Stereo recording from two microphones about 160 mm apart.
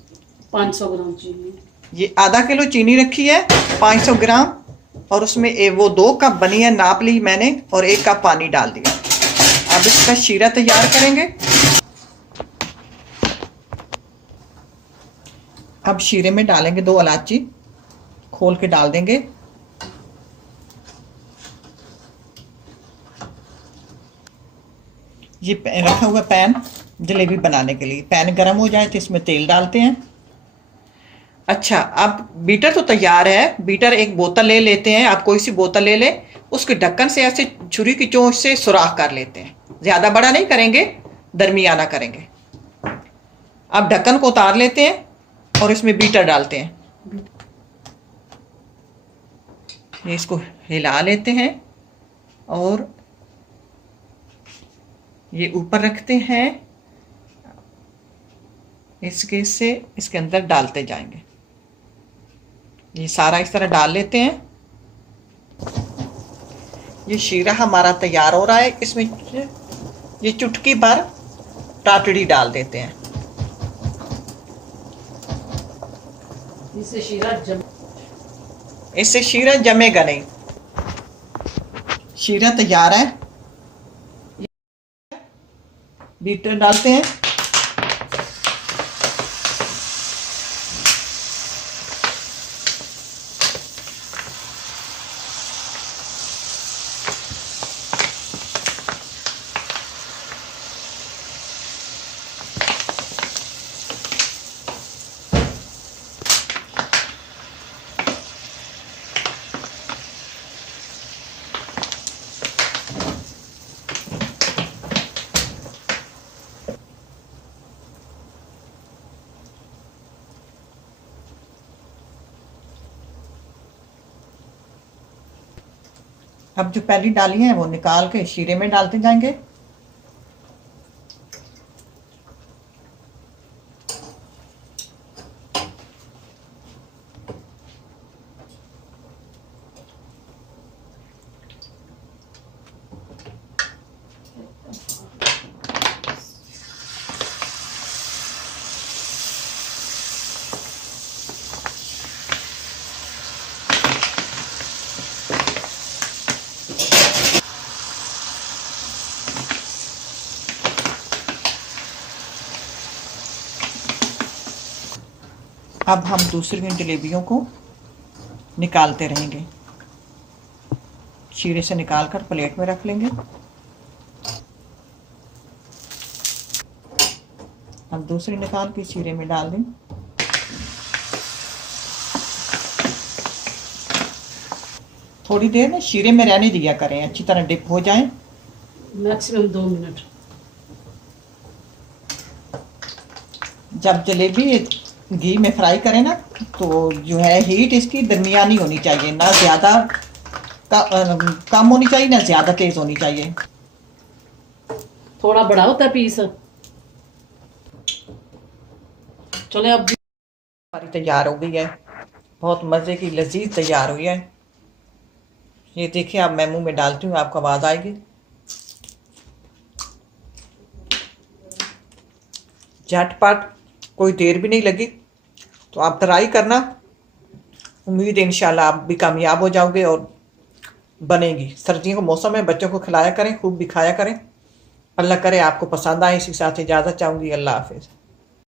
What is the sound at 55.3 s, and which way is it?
Speech, 10° right (ahead or behind).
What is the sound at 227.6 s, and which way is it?
Speech, centre (ahead or behind).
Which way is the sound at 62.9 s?
Centre (ahead or behind).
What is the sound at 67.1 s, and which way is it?
Speech, centre (ahead or behind).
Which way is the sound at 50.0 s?
Centre (ahead or behind).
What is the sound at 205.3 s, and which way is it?
Speech, 70° right (ahead or behind).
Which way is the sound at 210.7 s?
Centre (ahead or behind).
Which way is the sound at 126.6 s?
20° right (ahead or behind).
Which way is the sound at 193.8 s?
20° right (ahead or behind).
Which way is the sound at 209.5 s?
65° right (ahead or behind).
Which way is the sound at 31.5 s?
5° right (ahead or behind).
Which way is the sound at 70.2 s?
Centre (ahead or behind).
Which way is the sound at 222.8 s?
5° left (ahead or behind).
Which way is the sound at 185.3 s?
30° right (ahead or behind).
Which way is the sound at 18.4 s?
65° right (ahead or behind).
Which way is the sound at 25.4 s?
50° right (ahead or behind).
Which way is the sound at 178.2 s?
25° right (ahead or behind).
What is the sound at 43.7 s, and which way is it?
A woman's voice, centre (ahead or behind).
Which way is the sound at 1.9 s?
Centre (ahead or behind).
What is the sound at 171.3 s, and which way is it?
Speech, 10° right (ahead or behind).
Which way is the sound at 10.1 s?
5° right (ahead or behind).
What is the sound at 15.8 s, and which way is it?
Speech, 60° right (ahead or behind).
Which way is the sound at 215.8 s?
Centre (ahead or behind).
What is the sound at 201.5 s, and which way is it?
Speech, 25° right (ahead or behind).